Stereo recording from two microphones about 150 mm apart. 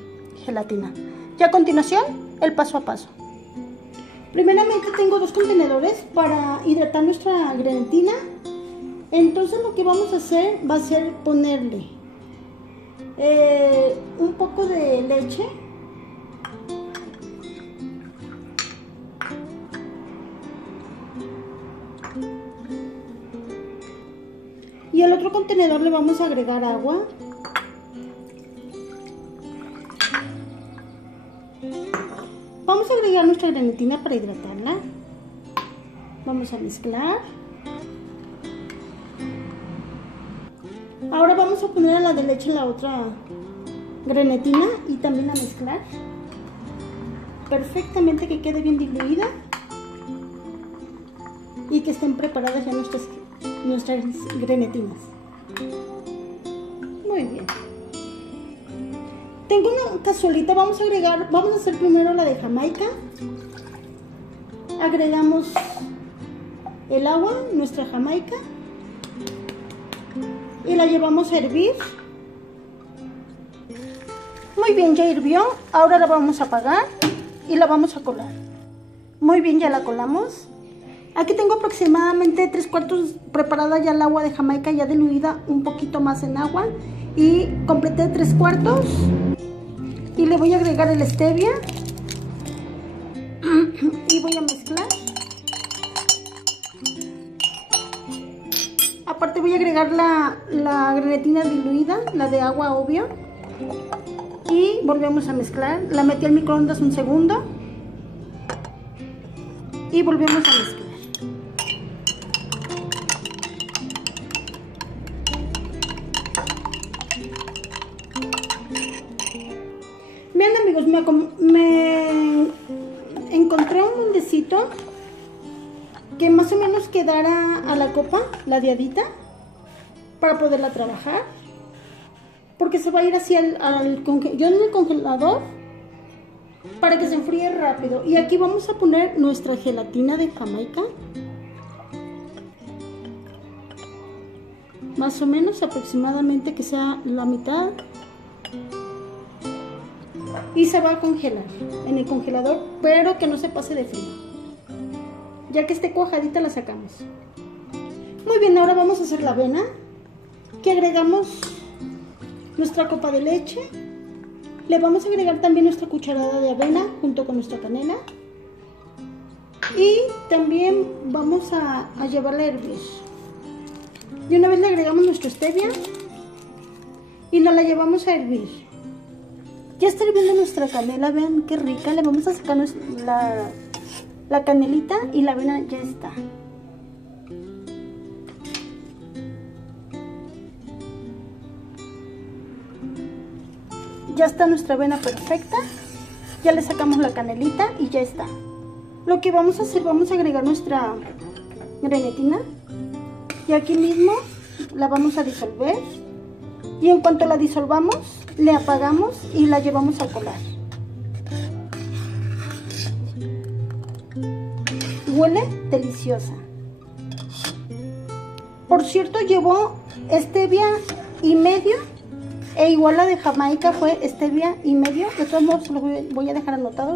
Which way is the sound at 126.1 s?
60° left (ahead or behind).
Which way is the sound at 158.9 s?
55° left (ahead or behind).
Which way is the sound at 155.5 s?
70° left (ahead or behind).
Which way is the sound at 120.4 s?
50° left (ahead or behind).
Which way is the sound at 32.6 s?
60° left (ahead or behind).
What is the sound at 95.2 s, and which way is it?
Cowbell, centre (ahead or behind).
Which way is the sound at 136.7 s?
65° left (ahead or behind).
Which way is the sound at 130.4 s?
65° left (ahead or behind).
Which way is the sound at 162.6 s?
60° left (ahead or behind).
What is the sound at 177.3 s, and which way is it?
A woman's voice, 70° left (ahead or behind).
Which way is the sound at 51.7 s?
55° left (ahead or behind).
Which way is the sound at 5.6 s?
50° left (ahead or behind).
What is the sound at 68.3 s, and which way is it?
Music, 60° left (ahead or behind).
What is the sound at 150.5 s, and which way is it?
A woman's voice, 65° left (ahead or behind).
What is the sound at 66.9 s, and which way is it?
A woman's voice, 55° left (ahead or behind).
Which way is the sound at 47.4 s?
50° left (ahead or behind).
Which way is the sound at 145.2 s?
55° left (ahead or behind).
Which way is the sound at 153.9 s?
Centre (ahead or behind).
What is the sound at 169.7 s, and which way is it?
A woman's voice, 65° left (ahead or behind).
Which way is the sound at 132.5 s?
60° left (ahead or behind).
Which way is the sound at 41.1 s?
55° left (ahead or behind).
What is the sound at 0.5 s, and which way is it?
Speech, centre (ahead or behind).